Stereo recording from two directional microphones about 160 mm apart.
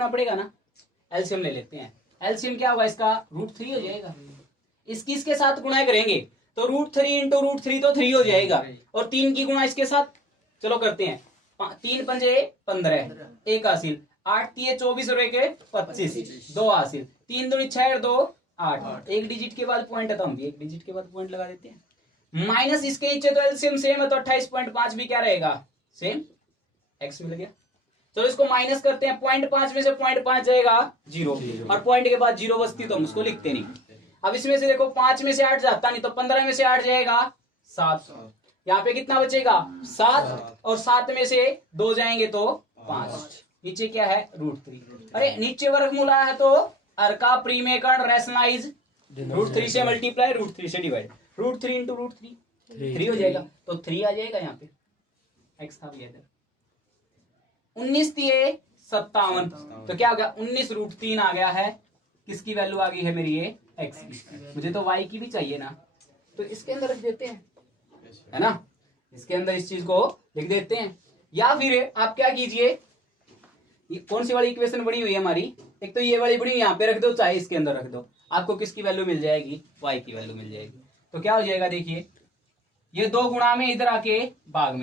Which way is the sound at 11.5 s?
20° left (ahead or behind).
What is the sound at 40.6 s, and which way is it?
Speech, 25° left (ahead or behind).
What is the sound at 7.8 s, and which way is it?
A woman's voice, 40° left (ahead or behind).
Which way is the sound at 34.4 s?
25° left (ahead or behind).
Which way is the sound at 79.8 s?
40° left (ahead or behind).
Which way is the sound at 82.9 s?
10° left (ahead or behind).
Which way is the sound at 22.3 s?
25° left (ahead or behind).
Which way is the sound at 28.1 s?
25° left (ahead or behind).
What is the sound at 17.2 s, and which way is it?
Speech, 25° left (ahead or behind).